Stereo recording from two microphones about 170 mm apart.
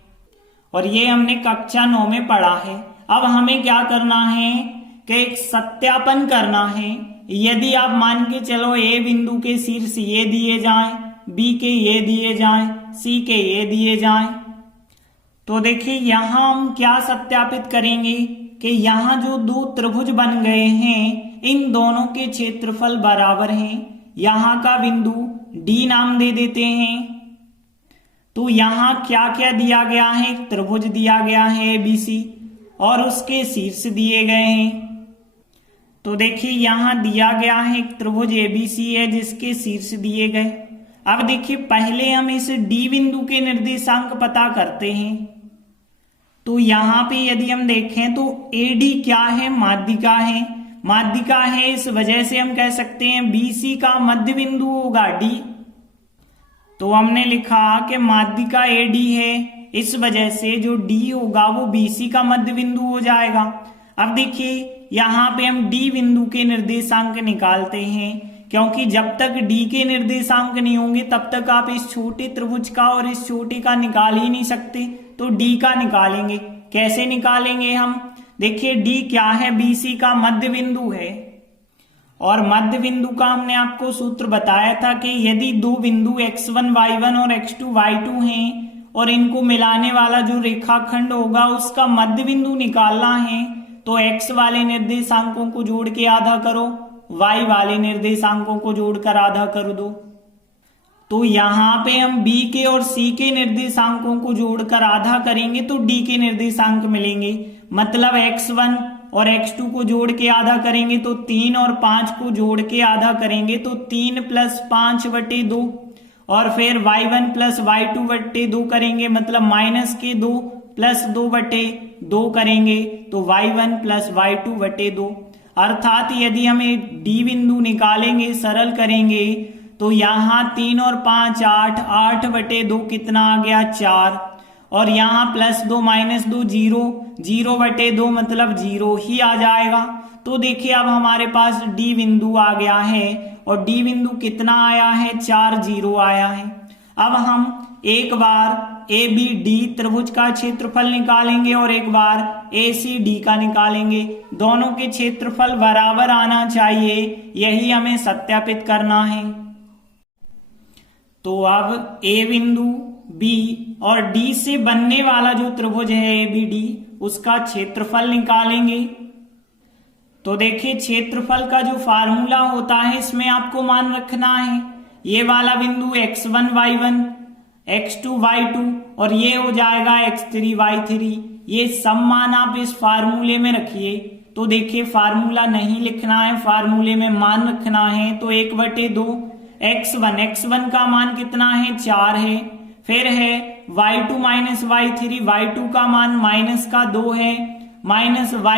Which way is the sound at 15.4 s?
45° left (ahead or behind).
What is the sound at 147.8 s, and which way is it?
Speech, 50° left (ahead or behind).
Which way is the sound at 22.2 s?
50° left (ahead or behind).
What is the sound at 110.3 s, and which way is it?
Speech, 50° left (ahead or behind).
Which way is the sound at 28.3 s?
45° left (ahead or behind).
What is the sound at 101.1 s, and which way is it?
A man's voice, 45° left (ahead or behind).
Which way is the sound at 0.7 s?
35° left (ahead or behind).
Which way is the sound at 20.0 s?
45° left (ahead or behind).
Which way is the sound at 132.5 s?
40° left (ahead or behind).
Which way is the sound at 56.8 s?
40° left (ahead or behind).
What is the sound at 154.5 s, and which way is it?
Speech, 45° left (ahead or behind).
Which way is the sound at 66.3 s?
45° left (ahead or behind).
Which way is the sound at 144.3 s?
50° left (ahead or behind).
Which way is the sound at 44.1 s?
50° left (ahead or behind).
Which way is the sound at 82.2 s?
45° left (ahead or behind).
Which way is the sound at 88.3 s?
45° left (ahead or behind).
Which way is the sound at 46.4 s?
45° left (ahead or behind).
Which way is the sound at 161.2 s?
40° left (ahead or behind).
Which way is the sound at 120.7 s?
45° left (ahead or behind).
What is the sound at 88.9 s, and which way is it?
A man's voice, 45° left (ahead or behind).